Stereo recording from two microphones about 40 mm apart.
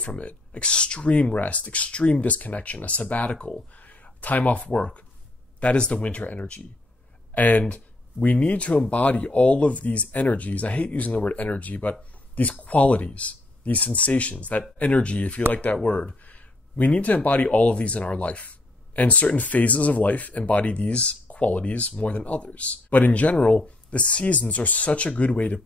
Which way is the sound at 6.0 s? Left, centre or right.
Left.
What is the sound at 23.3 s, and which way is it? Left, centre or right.
Speech, left.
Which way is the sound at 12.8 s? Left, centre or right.
Left.